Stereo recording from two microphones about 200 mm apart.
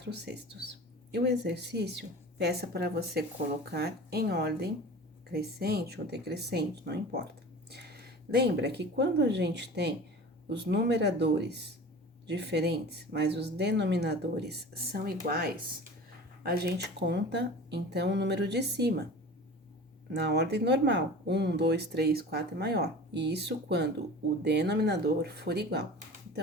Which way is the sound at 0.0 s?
55° right (ahead or behind).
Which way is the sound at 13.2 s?
55° right (ahead or behind).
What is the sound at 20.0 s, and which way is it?
Speech, 55° right (ahead or behind).